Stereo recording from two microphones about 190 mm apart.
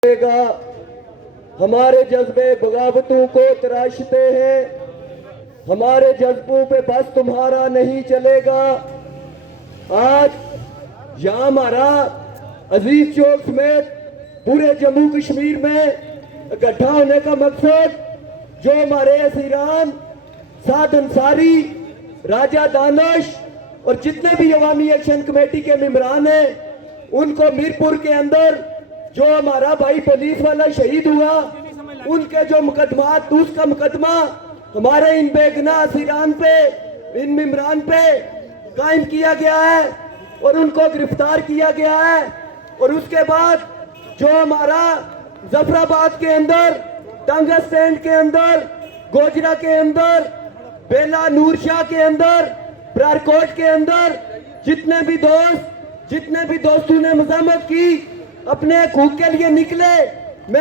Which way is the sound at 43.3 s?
40° left (ahead or behind).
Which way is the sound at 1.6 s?
40° left (ahead or behind).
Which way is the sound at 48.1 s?
55° left (ahead or behind).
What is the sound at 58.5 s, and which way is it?
A man's voice, 40° left (ahead or behind).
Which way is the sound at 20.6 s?
40° left (ahead or behind).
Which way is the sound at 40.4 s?
35° left (ahead or behind).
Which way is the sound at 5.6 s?
40° left (ahead or behind).